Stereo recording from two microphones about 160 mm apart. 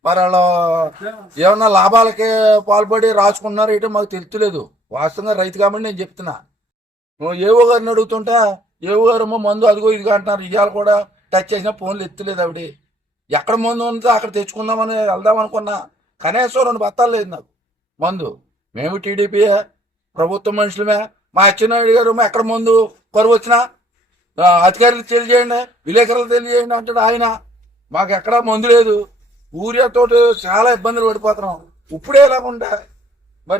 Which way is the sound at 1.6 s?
40° right (ahead or behind).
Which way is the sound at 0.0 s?
40° right (ahead or behind).